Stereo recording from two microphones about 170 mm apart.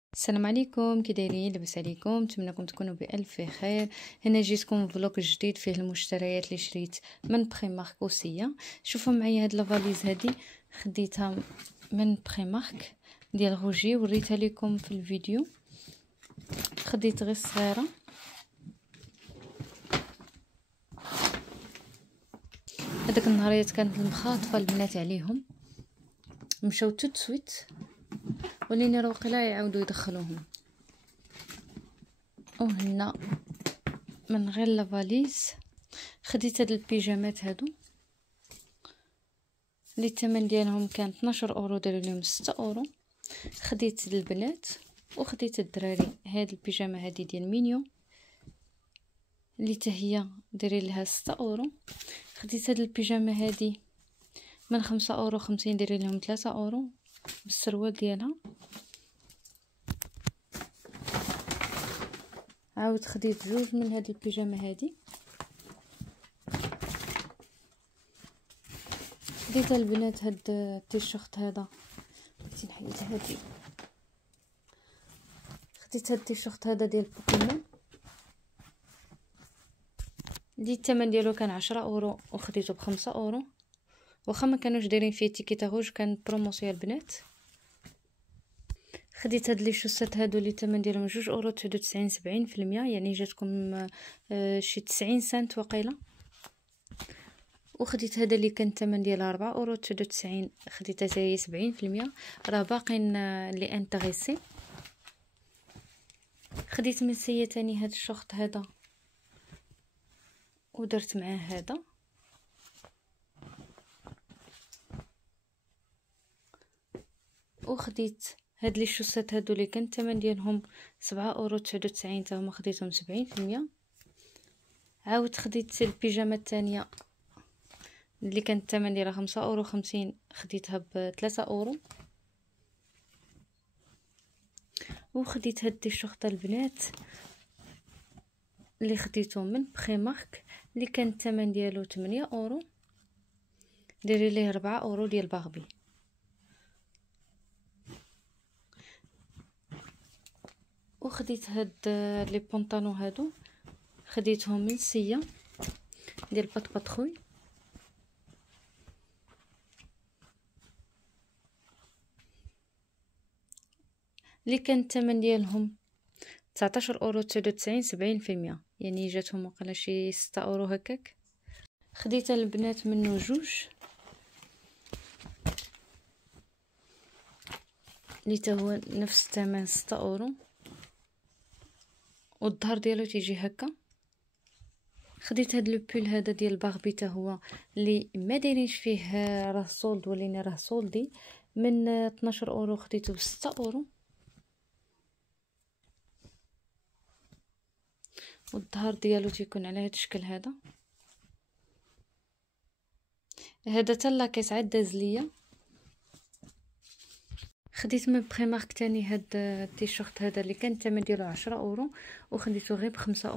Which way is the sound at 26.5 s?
20° right (ahead or behind).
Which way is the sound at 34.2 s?
5° right (ahead or behind).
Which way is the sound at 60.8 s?
5° right (ahead or behind).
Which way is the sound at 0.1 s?
5° left (ahead or behind).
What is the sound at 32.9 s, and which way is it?
Speech, 25° right (ahead or behind).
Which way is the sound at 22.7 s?
Centre (ahead or behind).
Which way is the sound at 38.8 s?
5° right (ahead or behind).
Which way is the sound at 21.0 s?
30° right (ahead or behind).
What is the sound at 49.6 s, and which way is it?
Speech, 5° right (ahead or behind).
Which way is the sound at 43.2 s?
15° right (ahead or behind).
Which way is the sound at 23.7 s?
5° right (ahead or behind).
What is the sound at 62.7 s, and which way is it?
Speech, 15° left (ahead or behind).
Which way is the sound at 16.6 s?
10° right (ahead or behind).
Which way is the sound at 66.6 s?
35° left (ahead or behind).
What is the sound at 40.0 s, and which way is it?
Speech, 5° right (ahead or behind).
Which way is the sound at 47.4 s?
Centre (ahead or behind).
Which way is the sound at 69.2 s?
25° left (ahead or behind).